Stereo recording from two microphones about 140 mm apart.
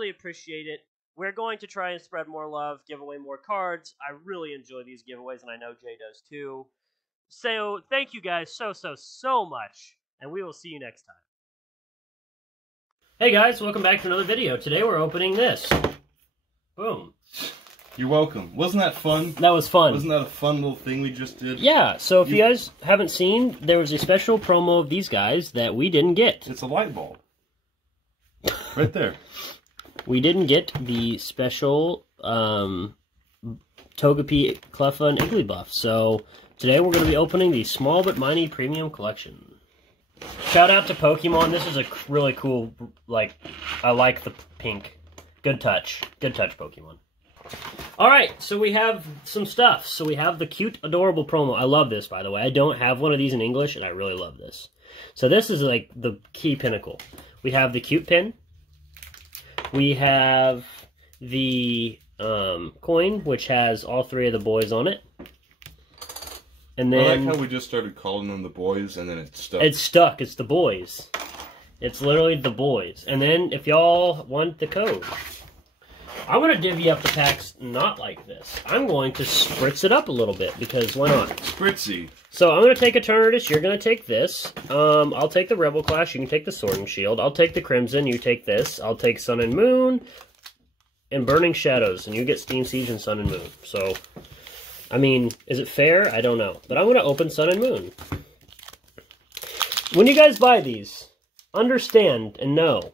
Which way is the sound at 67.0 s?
40° right (ahead or behind).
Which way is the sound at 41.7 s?
35° left (ahead or behind).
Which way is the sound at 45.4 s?
35° left (ahead or behind).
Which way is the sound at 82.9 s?
25° left (ahead or behind).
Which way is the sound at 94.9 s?
30° left (ahead or behind).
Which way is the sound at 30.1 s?
35° left (ahead or behind).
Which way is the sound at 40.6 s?
30° left (ahead or behind).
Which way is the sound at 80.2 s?
40° left (ahead or behind).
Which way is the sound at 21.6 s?
35° left (ahead or behind).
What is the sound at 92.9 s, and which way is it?
Speech, 30° left (ahead or behind).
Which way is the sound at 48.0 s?
35° left (ahead or behind).